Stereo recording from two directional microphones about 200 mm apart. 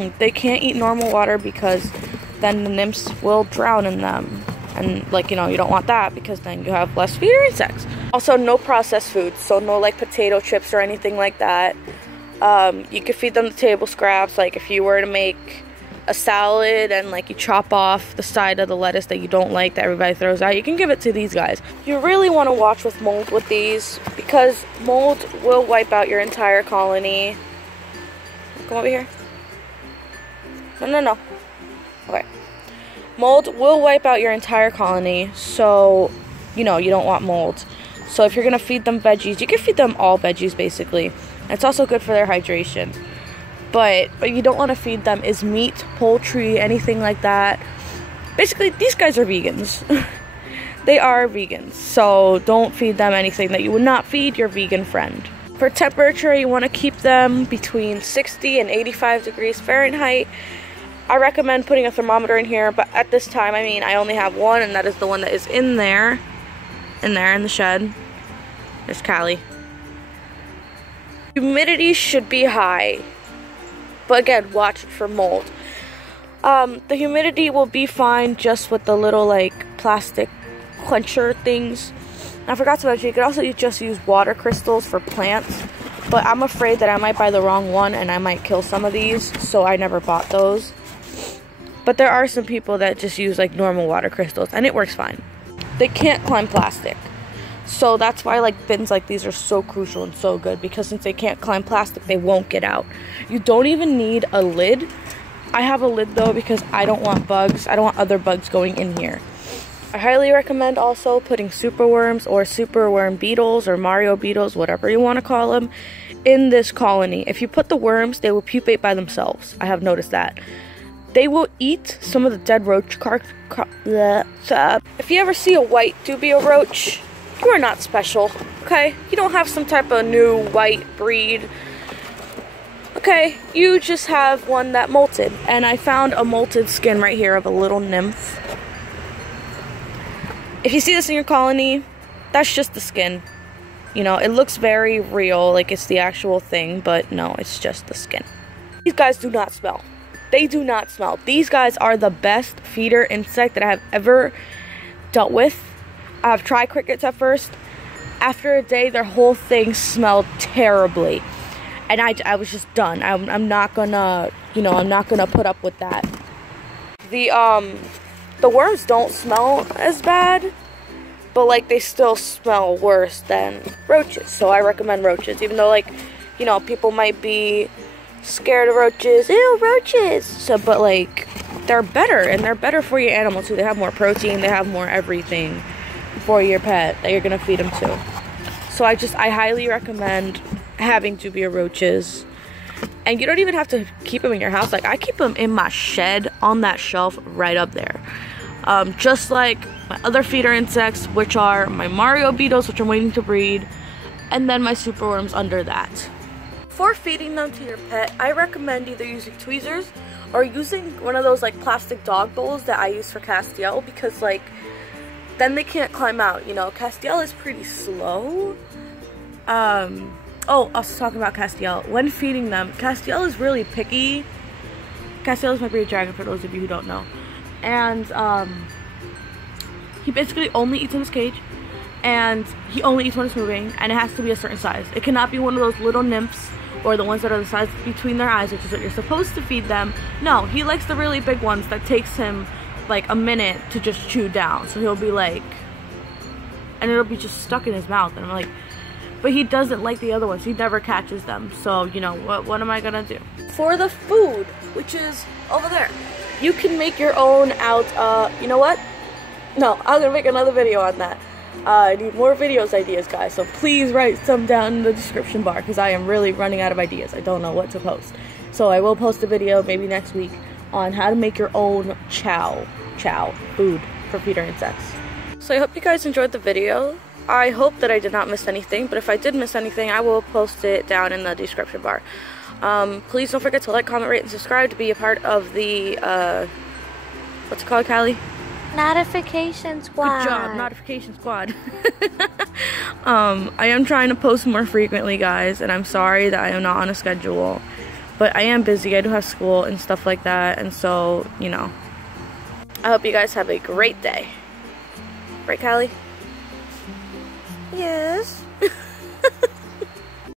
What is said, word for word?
They can't eat normal water because then the nymphs will drown in them. And, like, you know, you don't want that because then you have less feeder insects. Also, no processed foods, so no, like, potato chips or anything like that. Um, you could feed them the table scraps, like, if you were to make a salad and, like, you chop off the side of the lettuce that you don't like that everybody throws out, you can give it to these guys. You really want to watch with mold with these because mold will wipe out your entire colony. Come over here. No, no, no. Okay. Mold will wipe out your entire colony, so, you know, you don't want mold. So if you're going to feed them veggies, you can feed them all veggies, basically. It's also good for their hydration. But what you don't want to feed them is meat, poultry, anything like that. Basically, these guys are vegans. They are vegans, so don't feed them anything that you would not feed your vegan friend. For temperature, you want to keep them between sixty and eighty-five degrees Fahrenheit. I recommend putting a thermometer in here, but at this time, I mean, I only have one, and that is the one that is in there. In there, in the shed. There's Callie. Humidity should be high. But again, watch for mold. Um, the humidity will be fine just with the little, like, plastic quencher things. I forgot to mention, you could also just use water crystals for plants. But I'm afraid that I might buy the wrong one and I might kill some of these, so I never bought those. But there are some people that just use, like, normal water crystals, and it works fine. They can't climb plastic. So that's why, like, bins like these are so crucial and so good, because since they can't climb plastic, they won't get out. You don't even need a lid. I have a lid, though, because I don't want bugs. I don't want other bugs going in here. I highly recommend also putting superworms or superworm beetles or Mario beetles, whatever you want to call them, in this colony. If you put the worms, they will pupate by themselves. I have noticed that. They will eat some of the dead roach car car bleh. If you ever see a white dubia roach, you are not special, okay? You don't have some type of new white breed. Okay, you just have one that molted. And I found a molted skin right here of a little nymph. If you see this in your colony, that's just the skin. You know, it looks very real, like it's the actual thing, but no, it's just the skin. These guys do not smell. They do not smell. These guys are the best feeder insect that I have ever dealt with. I have tried crickets at first. After a day, their whole thing smelled terribly. And I, I was just done. I'm, I'm not gonna, you know, I'm not gonna put up with that. The, um, the worms don't smell as bad. but like they still smell worse than roaches. So I recommend roaches, even though like, you know, people might be scared of roaches. Ew, roaches. So, but like, they're better, and they're better for your animal too. They have more protein, they have more everything for your pet that you're gonna feed them to. So I just, I highly recommend having dubia roaches. And you don't even have to keep them in your house. Like, I keep them in my shed on that shelf right up there. Um, just like my other feeder insects, which are my Mario beetles, which I'm waiting to breed, and then my superworms under that. For feeding them to your pet, I recommend either using tweezers or using one of those like plastic dog bowls that I use for Castiel, because like then they can't climb out. You know, Castiel is pretty slow. Um, oh, I was talking about Castiel. When feeding them, Castiel is really picky. Castiel is my breed dragon, for those of you who don't know. And um, he basically only eats in his cage, and he only eats when it's moving, and it has to be a certain size. It cannot be one of those little nymphs or the ones that are the size between their eyes, which is what you're supposed to feed them. No, he likes the really big ones that takes him like a minute to just chew down. So he'll be like, and it'll be just stuck in his mouth, and I'm like, but he doesn't like the other ones. He never catches them. So, you know, what, what am I gonna do? For the food, which is over there, you can make your own out, uh, you know what? No, I'm gonna make another video on that. Uh, I need more videos ideas, guys, so please write some down in the description bar, because I am really running out of ideas. I don't know what to post. So I will post a video, maybe next week, on how to make your own chow, chow, food for feeder insects. So I hope you guys enjoyed the video. I hope that I did not miss anything, but if I did miss anything, I will post it down in the description bar. Um, please don't forget to like, comment, rate, and subscribe to be a part of the, uh, what's it called, Callie? Notification Squad. Good job, Notification Squad. um, I am trying to post more frequently, guys, and I'm sorry that I am not on a schedule, but I am busy. I do have school and stuff like that, and so, you know, I hope you guys have a great day. Right, Callie? Yes.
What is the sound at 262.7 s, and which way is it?
Speech, 10° left (ahead or behind).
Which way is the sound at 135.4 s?
25° left (ahead or behind).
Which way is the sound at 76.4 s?
5° right (ahead or behind).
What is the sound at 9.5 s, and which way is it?
A woman's voice, 10° left (ahead or behind).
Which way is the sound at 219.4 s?
10° left (ahead or behind).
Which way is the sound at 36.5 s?
Centre (ahead or behind).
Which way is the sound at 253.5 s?
5° right (ahead or behind).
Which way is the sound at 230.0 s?
10° left (ahead or behind).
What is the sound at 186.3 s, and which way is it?
Speech, 15° left (ahead or behind).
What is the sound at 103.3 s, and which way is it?
Speech, 25° left (ahead or behind).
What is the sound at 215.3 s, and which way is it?
Speech, 10° left (ahead or behind).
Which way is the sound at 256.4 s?
Centre (ahead or behind).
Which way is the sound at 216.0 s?
10° right (ahead or behind).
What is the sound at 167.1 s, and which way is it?
Speech, 5° left (ahead or behind).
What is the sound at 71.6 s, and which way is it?
Speech, 5° left (ahead or behind).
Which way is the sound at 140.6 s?
Centre (ahead or behind).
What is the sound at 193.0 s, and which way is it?
Speech, centre (ahead or behind).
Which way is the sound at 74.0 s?
Centre (ahead or behind).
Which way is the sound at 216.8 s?
10° left (ahead or behind).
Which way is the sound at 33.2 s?
Centre (ahead or behind).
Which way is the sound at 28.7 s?
Centre (ahead or behind).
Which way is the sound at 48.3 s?
10° left (ahead or behind).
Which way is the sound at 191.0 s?
Centre (ahead or behind).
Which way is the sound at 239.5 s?
5° left (ahead or behind).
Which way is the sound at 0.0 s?
10° left (ahead or behind).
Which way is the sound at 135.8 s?
5° left (ahead or behind).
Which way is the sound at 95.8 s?
5° right (ahead or behind).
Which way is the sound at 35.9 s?
15° right (ahead or behind).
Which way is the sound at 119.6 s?
5° left (ahead or behind).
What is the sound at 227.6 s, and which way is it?
Speech, 10° left (ahead or behind).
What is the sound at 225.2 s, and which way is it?
A woman's voice, 5° left (ahead or behind).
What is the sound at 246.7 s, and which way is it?
Speech, 10° left (ahead or behind).